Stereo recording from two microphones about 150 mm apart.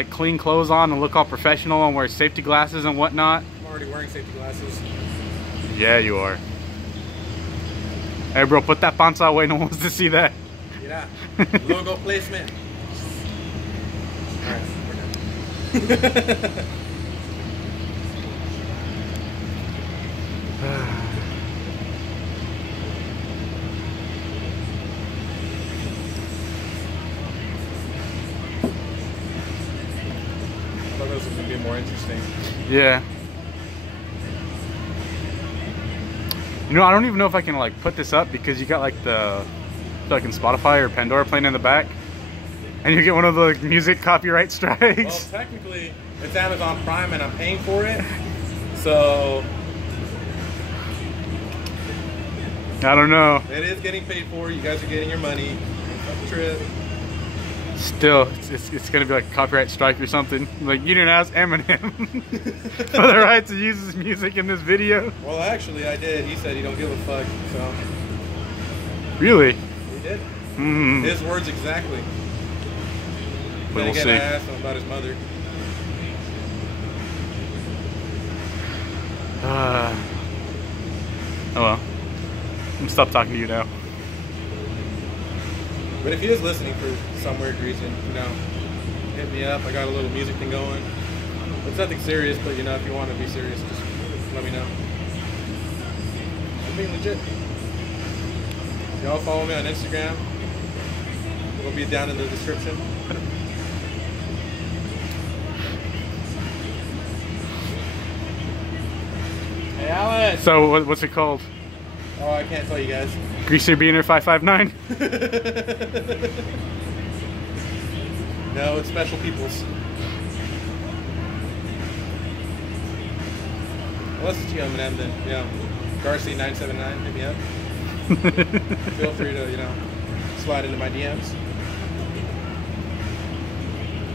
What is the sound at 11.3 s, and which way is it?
Speech, 20° left (ahead or behind).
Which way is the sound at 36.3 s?
25° left (ahead or behind).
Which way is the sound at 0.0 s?
25° left (ahead or behind).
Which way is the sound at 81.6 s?
20° left (ahead or behind).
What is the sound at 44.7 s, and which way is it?
Speech, 20° left (ahead or behind).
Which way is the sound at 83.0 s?
15° left (ahead or behind).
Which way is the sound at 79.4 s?
20° left (ahead or behind).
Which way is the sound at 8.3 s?
15° left (ahead or behind).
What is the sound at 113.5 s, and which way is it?
Speech, 25° left (ahead or behind).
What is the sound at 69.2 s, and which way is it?
Speech, 25° left (ahead or behind).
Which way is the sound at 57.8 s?
25° left (ahead or behind).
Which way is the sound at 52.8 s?
15° left (ahead or behind).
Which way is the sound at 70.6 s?
15° left (ahead or behind).